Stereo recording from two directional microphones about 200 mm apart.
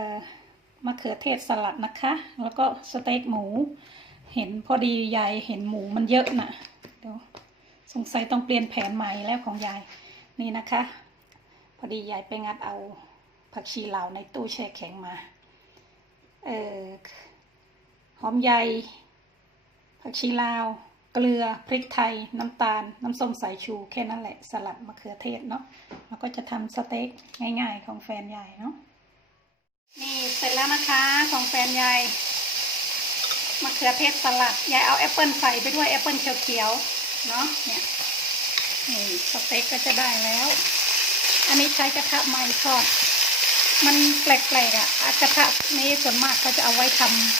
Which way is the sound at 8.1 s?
30° right (ahead or behind).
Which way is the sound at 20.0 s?
20° right (ahead or behind).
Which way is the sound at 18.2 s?
20° right (ahead or behind).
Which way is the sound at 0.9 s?
20° right (ahead or behind).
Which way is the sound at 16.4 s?
20° right (ahead or behind).